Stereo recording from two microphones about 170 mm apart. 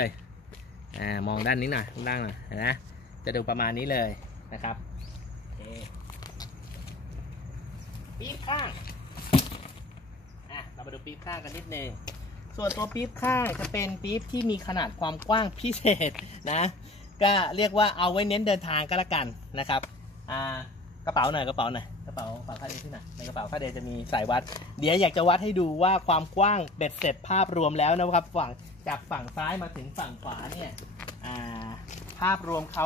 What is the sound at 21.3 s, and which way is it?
A man's voice, 30° left (ahead or behind).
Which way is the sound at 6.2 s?
20° left (ahead or behind).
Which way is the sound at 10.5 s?
20° left (ahead or behind).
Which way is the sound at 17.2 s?
30° left (ahead or behind).